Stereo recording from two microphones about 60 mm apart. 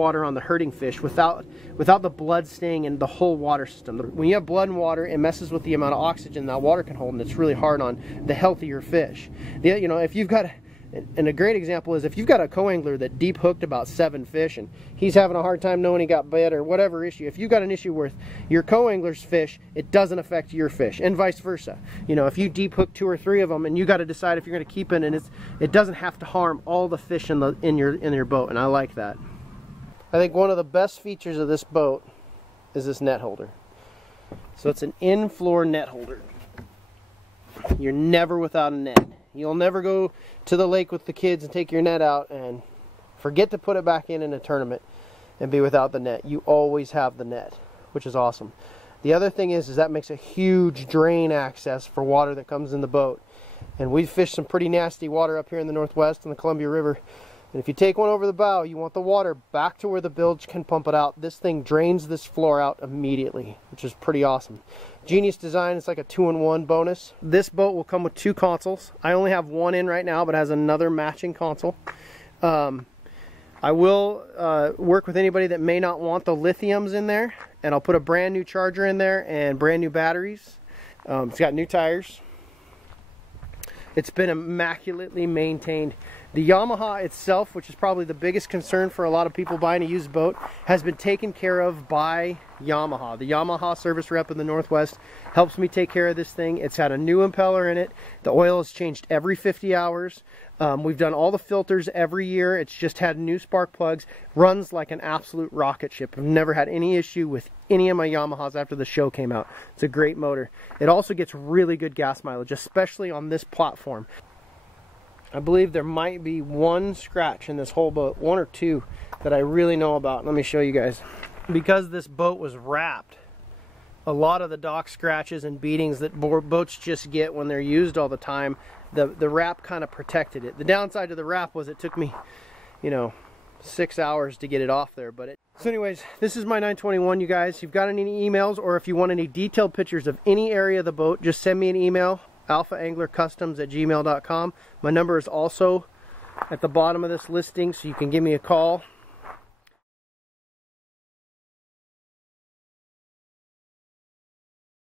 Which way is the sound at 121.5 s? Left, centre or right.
Centre.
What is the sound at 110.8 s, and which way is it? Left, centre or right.
Speech, left.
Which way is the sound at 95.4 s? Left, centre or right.
Left.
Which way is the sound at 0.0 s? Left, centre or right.
Centre.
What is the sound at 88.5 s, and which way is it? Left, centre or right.
Speech, centre.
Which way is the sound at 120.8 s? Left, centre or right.
Left.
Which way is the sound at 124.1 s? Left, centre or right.
Centre.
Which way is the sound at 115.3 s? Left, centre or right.
Centre.